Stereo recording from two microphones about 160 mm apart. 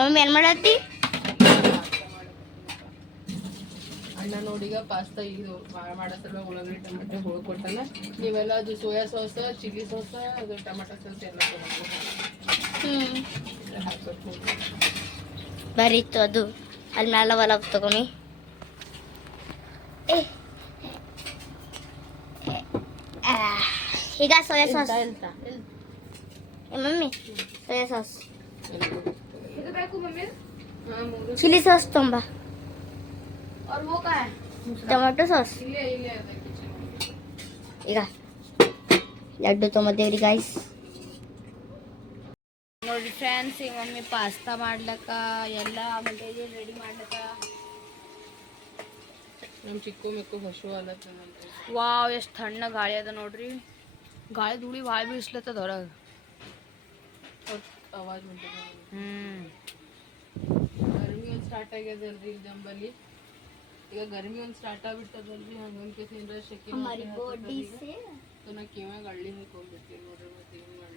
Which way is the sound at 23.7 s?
10° left (ahead or behind).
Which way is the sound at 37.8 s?
20° left (ahead or behind).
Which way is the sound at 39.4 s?
15° left (ahead or behind).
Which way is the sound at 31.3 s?
15° left (ahead or behind).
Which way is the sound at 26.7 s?
5° left (ahead or behind).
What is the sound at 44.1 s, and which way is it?
Speech, 15° left (ahead or behind).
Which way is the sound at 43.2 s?
10° right (ahead or behind).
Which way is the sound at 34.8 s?
10° left (ahead or behind).